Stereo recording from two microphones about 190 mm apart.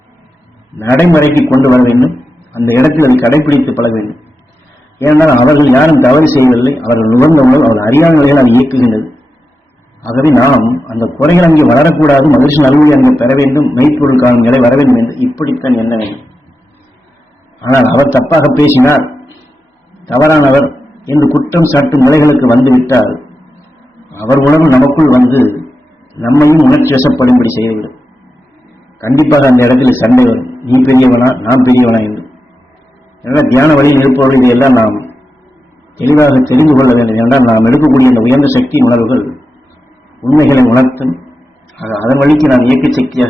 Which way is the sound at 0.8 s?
15° left (ahead or behind).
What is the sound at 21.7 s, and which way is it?
A man's voice, 15° left (ahead or behind).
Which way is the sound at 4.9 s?
15° left (ahead or behind).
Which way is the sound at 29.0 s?
15° left (ahead or behind).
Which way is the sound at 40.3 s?
15° left (ahead or behind).